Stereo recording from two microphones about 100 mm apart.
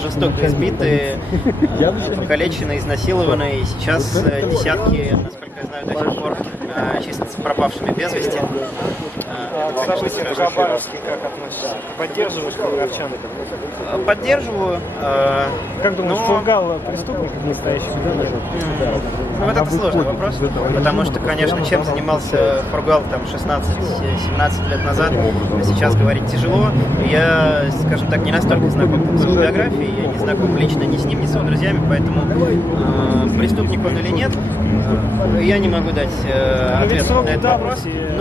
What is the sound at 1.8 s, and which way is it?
Speech, 20° left (ahead or behind).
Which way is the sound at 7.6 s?
Centre (ahead or behind).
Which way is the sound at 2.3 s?
5° right (ahead or behind).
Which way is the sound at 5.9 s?
20° left (ahead or behind).